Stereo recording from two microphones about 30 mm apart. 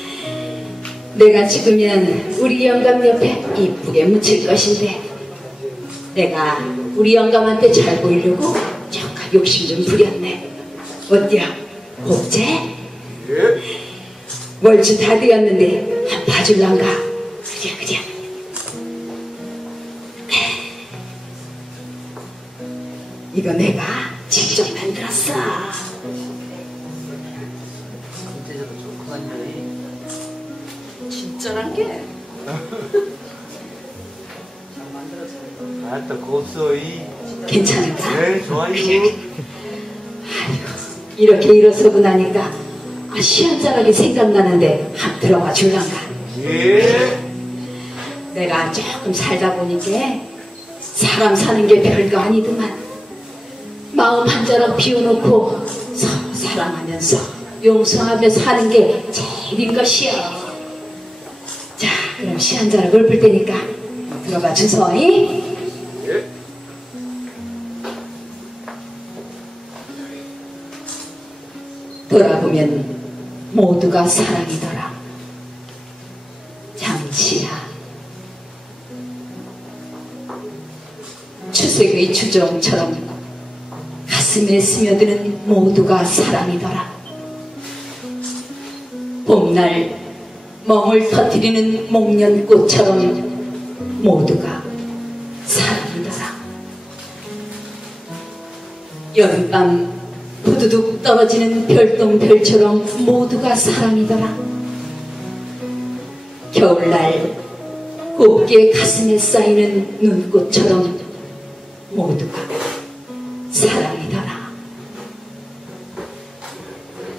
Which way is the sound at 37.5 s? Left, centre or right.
Centre.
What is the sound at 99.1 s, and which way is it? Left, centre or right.
A woman's voice, centre.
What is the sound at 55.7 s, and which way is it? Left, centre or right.
Music, centre.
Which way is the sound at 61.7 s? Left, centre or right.
Centre.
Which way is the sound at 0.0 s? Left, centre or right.
Centre.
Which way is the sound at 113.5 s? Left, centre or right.
Centre.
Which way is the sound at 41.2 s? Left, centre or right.
Centre.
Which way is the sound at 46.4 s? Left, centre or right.
Right.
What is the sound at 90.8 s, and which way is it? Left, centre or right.
A man's voice, centre.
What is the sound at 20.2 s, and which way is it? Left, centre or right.
Music, centre.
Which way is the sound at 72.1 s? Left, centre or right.
Centre.